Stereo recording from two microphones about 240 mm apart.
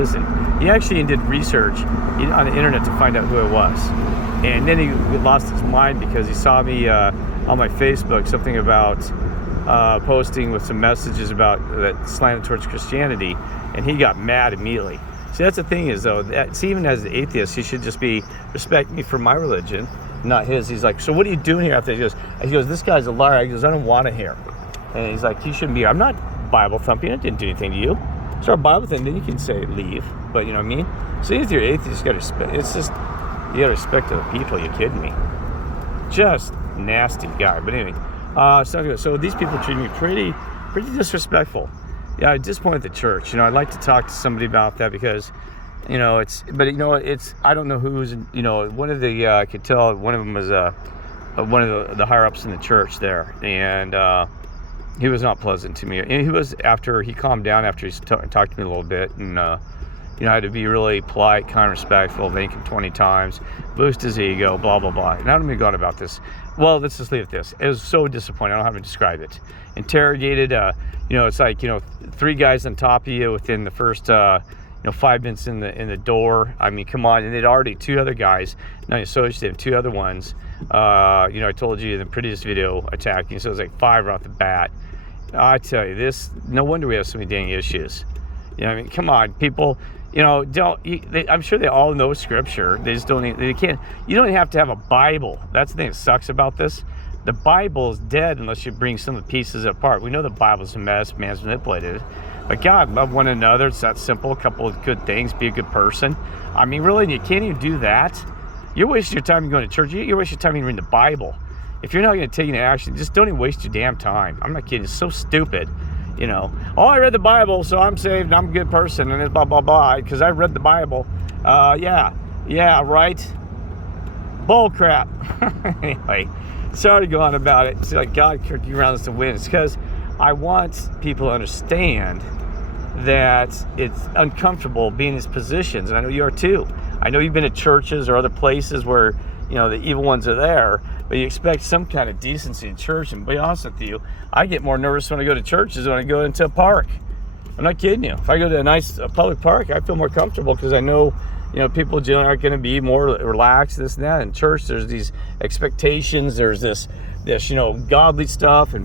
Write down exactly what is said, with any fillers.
Listen, he actually did research on the internet to find out who I was. And then he lost his mind because he saw me uh, on my Facebook, something about uh, posting with some messages about that slanted towards Christianity, and he got mad immediately. See, that's the thing is, though, that, see, even as an atheist, he should just be respect me for my religion, not his. He's like, so what are you doing here after? He goes, he goes, this guy's a liar. He goes, I don't want to hear. And he's like, you shouldn't be here. I'm not Bible thumping. I didn't do anything to you. Start a Bible thing, then you can say leave. But you know what I mean? So if you're atheist, you gotta respect. It's just you gotta respect other people. You're kidding me? Just nasty guy. But anyway, uh, so, so these people treat me pretty, pretty disrespectful. Yeah, I disappointed the church. You know, I'd like to talk to somebody about that because, you know, it's. But you know, it's. I don't know who's. You know, one of the uh, I could tell one of them was uh, one of the, the higher ups in the church there, and. Uh, He was not pleasant to me. And he was after he calmed down after he t- talked to me a little bit, and uh, you know, I had to be really polite, kind of respectful, thank him twenty times, boost his ego, blah blah blah. And I don't even go on about this. Well, let's just leave it at this. It was so disappointing. I don't know how to describe it. Interrogated. Uh, you know, it's like you know, three guys on top of you within the first uh, you know five minutes in the in the door. I mean, come on. And they'd already two other guys, not associated, two other ones. Uh, you know, I told you in the previous video attacking, so it was like five right off the bat. I tell you, this, no wonder we have so many dang issues. You know, I mean, come on, people, you know, don't, you, they, I'm sure they all know scripture. They just don't, they can't, you don't have to have a Bible. That's the thing that sucks about this. The Bible is dead unless you bring some of the pieces apart. We know the Bible's a mess, man's manipulated. But God, love one another. It's that simple. A couple of good things, be a good person. I mean, really, you can't even do that. You're wasting your time going to church. You're wasting your time even reading the Bible. If you're not going to take any action, just don't even waste your damn time. I'm not kidding. It's so stupid. You know, oh, I read the Bible, so I'm saved and I'm a good person and it's blah, blah, blah, because I read the Bible. Uh, yeah, yeah, right? Bull crap. Anyway, sorry to go on about it. It's like God kicked you around us to win. It's because I want people to understand that it's uncomfortable being in these positions, and I know you are too. I know you've been at churches or other places where, you know, the evil ones are there, but you expect some kind of decency in church. And to be honest with you, I get more nervous when I go to churches than when I go into a park. I'm not kidding you. If I go to a nice uh, public park, I feel more comfortable because I know, you know, people generally are going to be more relaxed, this and that. In church, there's these expectations, there's this, this, you know, godly stuff and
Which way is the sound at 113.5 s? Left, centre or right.
Left.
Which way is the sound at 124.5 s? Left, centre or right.
Left.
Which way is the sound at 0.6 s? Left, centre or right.
Left.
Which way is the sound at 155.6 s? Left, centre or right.
Centre.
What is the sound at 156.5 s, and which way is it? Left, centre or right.
Speech, left.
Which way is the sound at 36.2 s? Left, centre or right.
Left.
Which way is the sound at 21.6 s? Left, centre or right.
Left.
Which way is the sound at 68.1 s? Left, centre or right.
Left.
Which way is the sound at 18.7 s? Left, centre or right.
Left.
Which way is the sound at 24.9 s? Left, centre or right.
Centre.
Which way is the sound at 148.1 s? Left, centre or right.
Left.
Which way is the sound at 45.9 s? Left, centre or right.
Left.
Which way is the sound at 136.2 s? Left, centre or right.
Left.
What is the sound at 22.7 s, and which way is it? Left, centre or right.
Speech, centre.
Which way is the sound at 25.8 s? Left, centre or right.
Left.